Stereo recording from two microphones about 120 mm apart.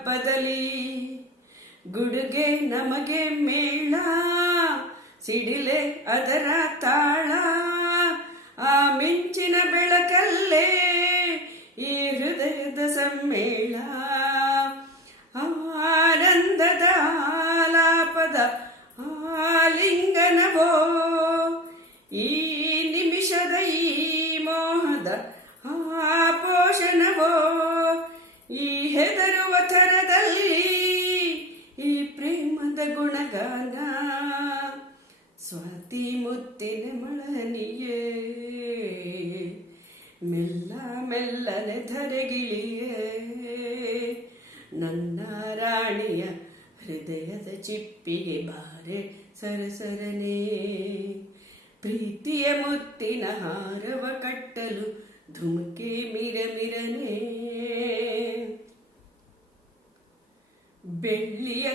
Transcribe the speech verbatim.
ಬದಲಿ ಗುಡುಗೆ ನಮಗೆ ಮೇಳ, ಸಿಡಿಲೆ ಅದರ ತಾಳ, ಆ ಮಿಂಚಿನ ಬೆಳಕಲ್ಲೇ ಈ ಹೃದಯದ ಸಮ್ಮೇಳ. ಆನಂದದ ಆಲಾಪದ ಆಲಿಂಗನವೋ, ಈ ನಿಮಿಷದ ಈ ಮೋಹದ ಆ ಪೋಷಣವೋ, ಈ ಹೆದರುವ ಥರದಲ್ಲಿ ಈ ಪ್ರೇಮದ ಗುಣಗಾನ. ಸ್ವಾತಿ ಮುತ್ತಿನ ಮಳನಿಯೇ ಮೆಲ್ಲ ಮೆಲ್ಲನೆ ಧರೆಗಿಳಿಯೇ, ನನ್ನ ರಾಣಿಯ ಹೃದಯದ ಚಿಪ್ಪಿಗೆ ಬಾರೆ ಸರಸರನೆ. ಪ್ರೀತಿಯ ಮುತ್ತಿನ ಹಾರವ ಕಟ್ಟಲು ಧುಮುಕೆ ಮಿರಮಿರನೆ. ಬೆಳ್ಳಿಯ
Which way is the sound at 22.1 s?
25° right (ahead or behind).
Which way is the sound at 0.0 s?
25° right (ahead or behind).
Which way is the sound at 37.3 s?
25° right (ahead or behind).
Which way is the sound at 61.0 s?
25° right (ahead or behind).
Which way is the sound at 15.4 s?
25° right (ahead or behind).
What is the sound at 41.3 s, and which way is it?
Music, 25° right (ahead or behind).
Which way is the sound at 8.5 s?
25° right (ahead or behind).